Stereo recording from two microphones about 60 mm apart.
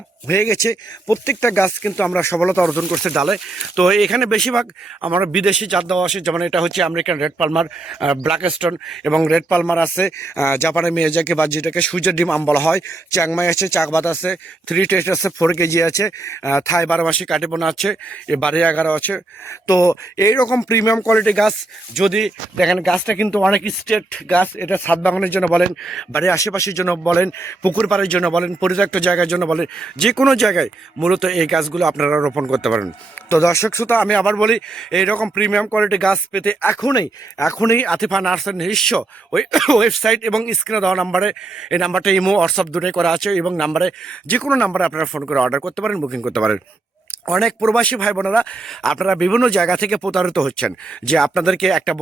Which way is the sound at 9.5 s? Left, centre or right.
Left.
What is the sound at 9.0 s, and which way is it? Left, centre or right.
Speech, centre.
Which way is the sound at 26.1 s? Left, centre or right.
Left.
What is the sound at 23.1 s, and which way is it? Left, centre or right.
Speech, left.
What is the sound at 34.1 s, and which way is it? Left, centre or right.
A man's voice, centre.